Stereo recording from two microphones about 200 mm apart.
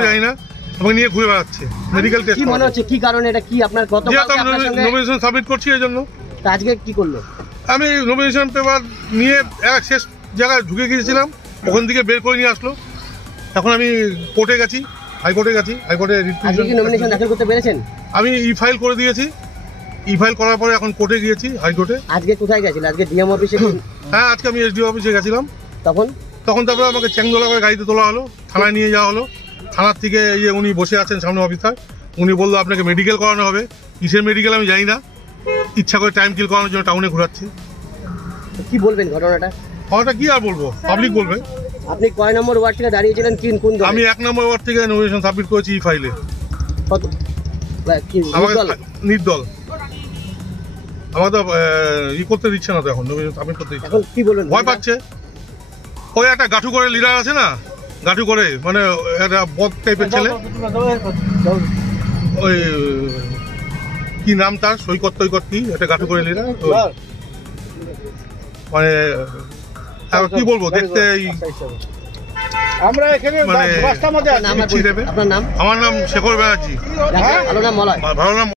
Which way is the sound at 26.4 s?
10° right (ahead or behind).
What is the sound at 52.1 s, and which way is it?
Speech, 15° right (ahead or behind).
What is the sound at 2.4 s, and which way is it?
Speech, 20° left (ahead or behind).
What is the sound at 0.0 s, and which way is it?
Music, 5° right (ahead or behind).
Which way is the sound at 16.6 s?
20° left (ahead or behind).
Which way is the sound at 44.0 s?
10° right (ahead or behind).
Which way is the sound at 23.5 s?
15° right (ahead or behind).